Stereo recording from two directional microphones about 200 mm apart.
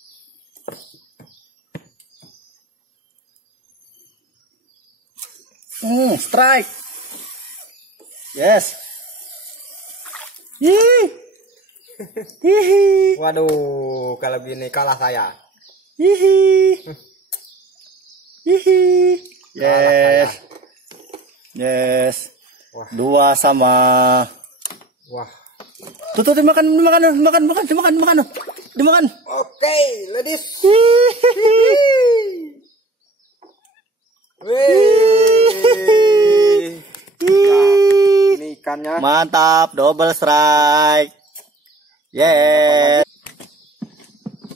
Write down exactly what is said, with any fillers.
Hmm, strike. Yes. Ih. Hihi. Waduh, kalau gini kalah saya. Hihi. Hihi. Yes. Yes. Wah. Dua sama. Wah. Tuh tuh dimakan, dimakan, dimakan, makan, dimakan, dimakan, dimakan. Oke, ladies. Wih. Ini ikannya. Mantap, double strike. Yes.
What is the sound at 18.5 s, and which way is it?
Speech, 50° right (ahead or behind).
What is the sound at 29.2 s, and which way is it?
Speech, 30° left (ahead or behind).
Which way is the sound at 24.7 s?
50° left (ahead or behind).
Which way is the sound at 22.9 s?
50° right (ahead or behind).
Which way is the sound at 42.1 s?
20° right (ahead or behind).